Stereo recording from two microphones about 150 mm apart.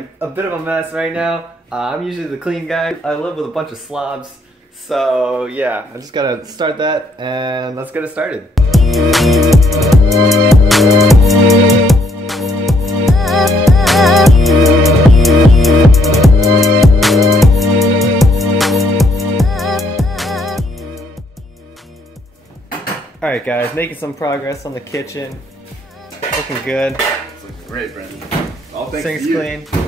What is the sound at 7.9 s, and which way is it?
Music, 10° right (ahead or behind).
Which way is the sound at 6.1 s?
30° right (ahead or behind).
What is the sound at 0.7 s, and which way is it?
Speech, 5° right (ahead or behind).